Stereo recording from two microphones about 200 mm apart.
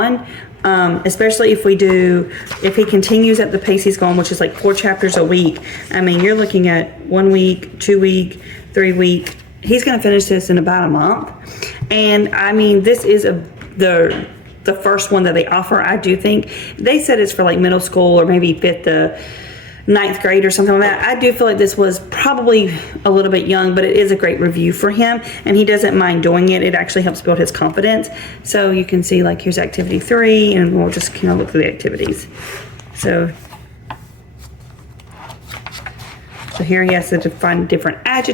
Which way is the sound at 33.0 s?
55° left (ahead or behind).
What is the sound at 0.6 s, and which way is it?
A woman's voice, 55° left (ahead or behind).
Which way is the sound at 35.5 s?
20° left (ahead or behind).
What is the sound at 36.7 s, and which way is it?
Speech, 55° left (ahead or behind).